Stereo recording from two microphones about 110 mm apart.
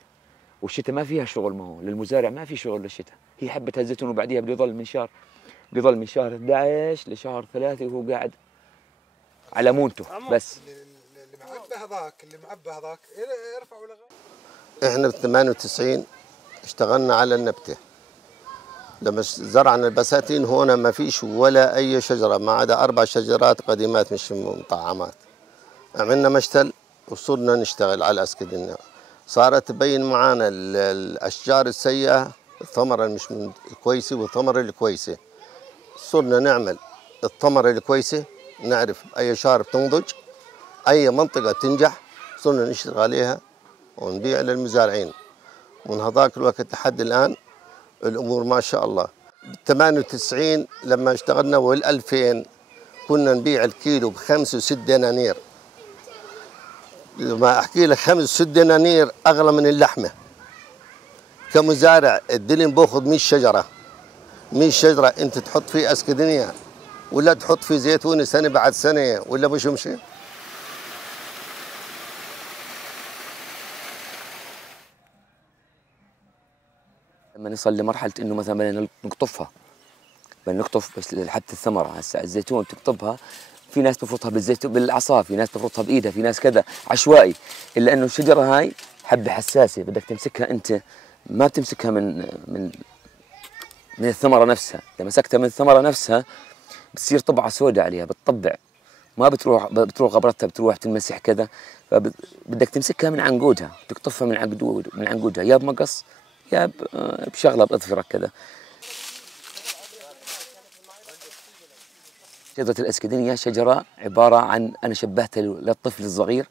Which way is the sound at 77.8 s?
35° left (ahead or behind).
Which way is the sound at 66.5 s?
40° left (ahead or behind).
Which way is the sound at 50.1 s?
80° left.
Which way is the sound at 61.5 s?
75° left (ahead or behind).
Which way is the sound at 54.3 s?
80° left.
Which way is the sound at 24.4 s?
50° left (ahead or behind).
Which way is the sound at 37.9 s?
75° left (ahead or behind).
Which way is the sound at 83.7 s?
40° left (ahead or behind).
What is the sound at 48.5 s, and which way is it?
A man's voice, 75° left (ahead or behind).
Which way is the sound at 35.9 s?
65° left (ahead or behind).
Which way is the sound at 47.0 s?
70° left (ahead or behind).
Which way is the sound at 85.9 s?
35° left (ahead or behind).